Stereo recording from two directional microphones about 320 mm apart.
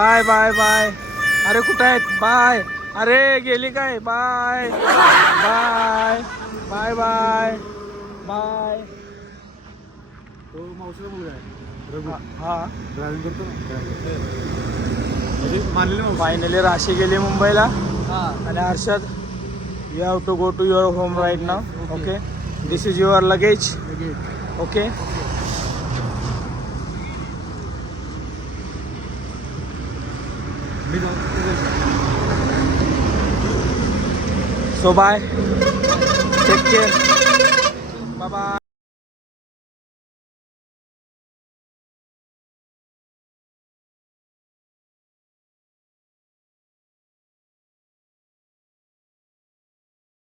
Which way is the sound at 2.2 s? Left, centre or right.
Centre.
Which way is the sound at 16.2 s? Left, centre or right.
Centre.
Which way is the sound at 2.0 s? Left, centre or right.
Centre.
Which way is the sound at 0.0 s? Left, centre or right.
Centre.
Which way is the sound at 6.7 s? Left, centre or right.
Centre.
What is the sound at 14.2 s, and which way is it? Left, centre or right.
Speech, right.